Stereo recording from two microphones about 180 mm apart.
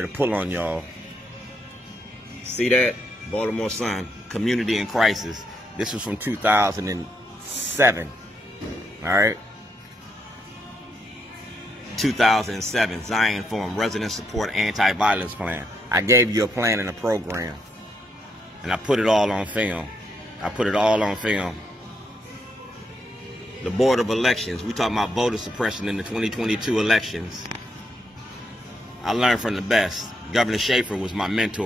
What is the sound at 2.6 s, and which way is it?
A man's voice, 5° left (ahead or behind).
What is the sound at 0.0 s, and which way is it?
Speech, 10° right (ahead or behind).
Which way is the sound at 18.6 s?
5° right (ahead or behind).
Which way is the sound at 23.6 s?
Centre (ahead or behind).